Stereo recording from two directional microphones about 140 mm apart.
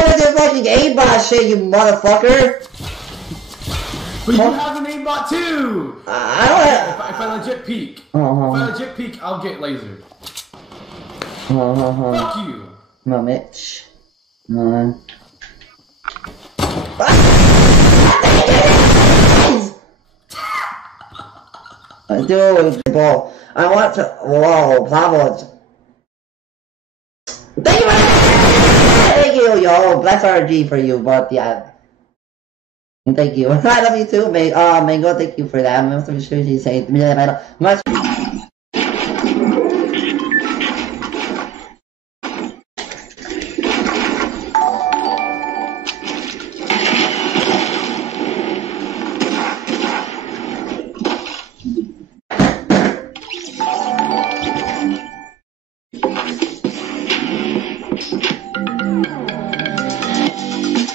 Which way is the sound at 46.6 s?
50° left (ahead or behind).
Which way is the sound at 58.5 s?
45° left (ahead or behind).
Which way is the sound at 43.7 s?
25° right (ahead or behind).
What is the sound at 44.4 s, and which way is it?
Music, 50° left (ahead or behind).